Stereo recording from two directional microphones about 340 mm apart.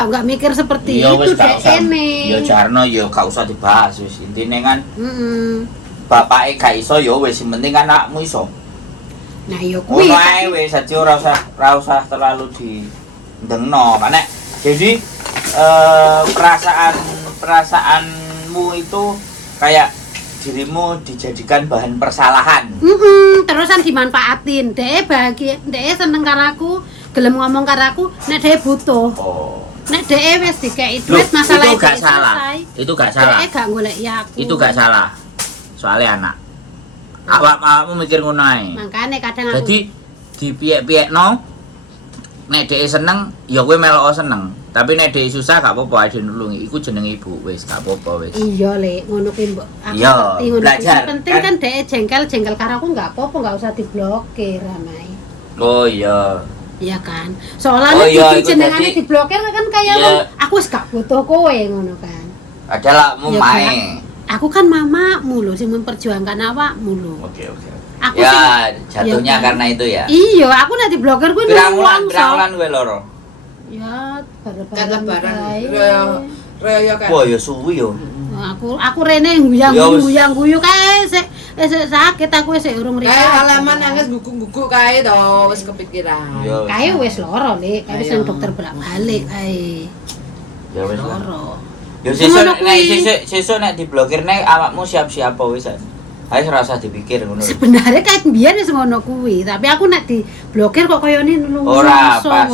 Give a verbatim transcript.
Enggak mikir seperti yo, itu dek kene. Ya jarno ya gak usah dibahas wis intine kan. Heeh. Bapake gak iso ya wis penting anakmu iso. Nah ya kuwi. Ngono ae wis aja ora usah ora usah terlalu didengno. Nek jadi eh, perasaan perasaanmu itu kayak dirimu dijadikan bahan persalahan. Mm-mm, terusan dimanfaatin. Dek bahagia, dek seneng karo aku, gelem ngomong karo aku, nek dek butuh. Oh. Nek dek wis dikeki duit masalah itu gak salah. Itu gak salah. Dek gak goleki aku. Itu gak salah. Soalnya anak. Oh. Awak-awakmu mikir ngono ae. Makane kadang aku. Jadi dipiyek-piyekno. Nek dek seneng, ya kowe melok seneng. Tapi nek dek susah gak apa-apa aja nulungi. Iku jeneng ibu wis gak apa-apa wis. Iya le, ngono kuwi mbok. Iya, belajar. Penting kan, kan dek jengkel-jengkel karo aku gak apa-apa, gak usah diblokir amae. Oh iya. Iya kan. Soalnya oh, iya, jenengane diblokir kan kayak iya. Aku wis gak butuh kowe ngono kan. Adalah mu ya, mae. Aku kan mamamu lho sing memperjuangkan awakmu lho. Oke oke. Aku ya sing, jatuhnya ya kan? Karena itu ya. Iya, aku nek diblokir kuwi nang pirang kowe loro. Ya, bareng-bareng. Reo reo kan. Wah, ya suwi yo. Aku aku rene nguyang-nguyang guyu kae sik sik sakit aku sik urung rene. Kae halaman nangis guguk-guguk kae to wis kepikiran. Kae wis loro, Lik. Kae wis nang dokter bolak-balik kae. Ya wis loro. Yo sesuk nek sesuk sesuk nek diblokir nek awakmu siap-siap apa wis. Ayo rasa dipikir ngono. Sebenarnya kayak biyen wis ngono kuwi, tapi aku nek diblokir kok koyo ngene nulung. Ora pas.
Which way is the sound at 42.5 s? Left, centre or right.
Centre.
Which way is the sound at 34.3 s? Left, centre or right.
Centre.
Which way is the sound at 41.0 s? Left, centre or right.
Centre.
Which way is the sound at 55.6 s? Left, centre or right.
Centre.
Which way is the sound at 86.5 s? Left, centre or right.
Centre.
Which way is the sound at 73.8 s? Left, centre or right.
Centre.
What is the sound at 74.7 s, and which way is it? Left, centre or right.
A woman's voice, centre.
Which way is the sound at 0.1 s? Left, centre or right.
Centre.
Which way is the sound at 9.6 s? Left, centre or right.
Right.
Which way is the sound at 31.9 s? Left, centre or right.
Centre.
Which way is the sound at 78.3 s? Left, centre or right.
Centre.